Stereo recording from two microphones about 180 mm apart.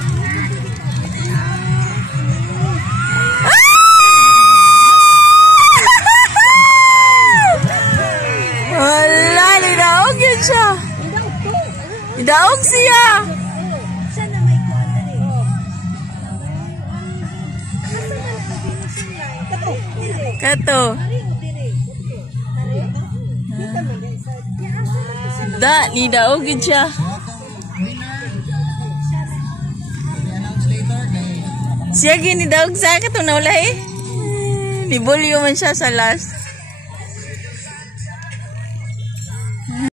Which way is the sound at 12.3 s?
15° left (ahead or behind).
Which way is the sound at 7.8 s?
40° right (ahead or behind).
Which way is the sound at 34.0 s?
20° left (ahead or behind).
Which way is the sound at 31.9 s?
15° left (ahead or behind).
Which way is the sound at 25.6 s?
25° left (ahead or behind).